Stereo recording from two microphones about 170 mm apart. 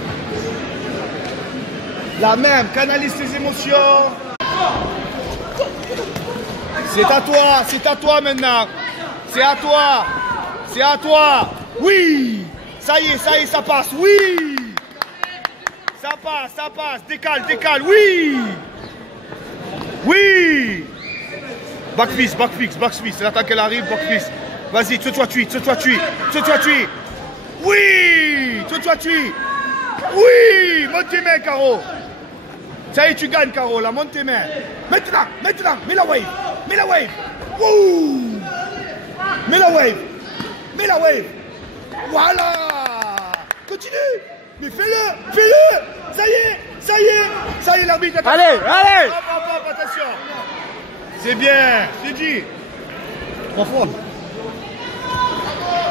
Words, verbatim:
La même, canalise tes émotions. C'est à toi, c'est à toi maintenant. C'est à toi, c'est à toi. Oui, ça y est, ça y est, ça passe, oui. Ça passe, ça passe, décale, décale, oui. Oui. Back fist, back fist, back fist. L'attaque elle arrive, back fist. Vas-y, toi tu toi tu toi tu oui, toi tu oui, monte tes mains, Caro. Ça y est, tu gagnes, Caro, là, monte tes mains. Maintenant, maintenant, mets la wave, mets la wave. Ouh. Mets la wave, mets la wave. Voilà. Continue. Mais fais-le, fais-le. Ça y est, ça y est, ça y est, l'arbitre. Allez, allez. Hop, hop, hop, attention. C'est bien, c'est dit. Trois fois.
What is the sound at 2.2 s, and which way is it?
A man's voice, 40° right (ahead or behind).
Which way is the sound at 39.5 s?
40° right (ahead or behind).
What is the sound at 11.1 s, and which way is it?
A man's voice, 10° right (ahead or behind).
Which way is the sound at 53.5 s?
60° right (ahead or behind).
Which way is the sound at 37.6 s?
55° right (ahead or behind).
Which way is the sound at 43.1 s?
45° right (ahead or behind).